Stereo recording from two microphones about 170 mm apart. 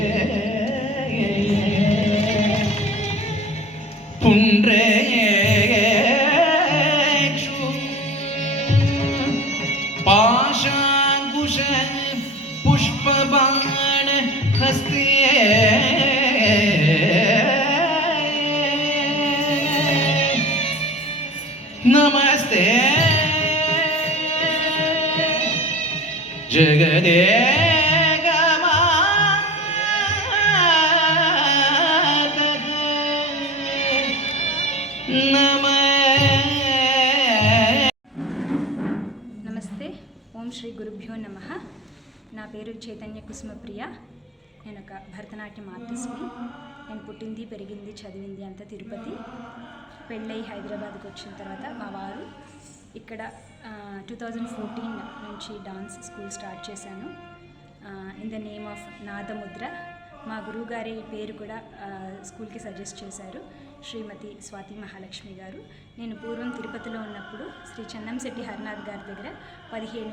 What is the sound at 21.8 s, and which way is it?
Music, 40° left (ahead or behind).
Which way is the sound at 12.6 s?
40° left (ahead or behind).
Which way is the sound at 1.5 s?
40° left (ahead or behind).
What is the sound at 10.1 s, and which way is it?
Mantra, 40° left (ahead or behind).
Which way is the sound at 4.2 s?
40° left (ahead or behind).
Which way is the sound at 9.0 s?
40° left (ahead or behind).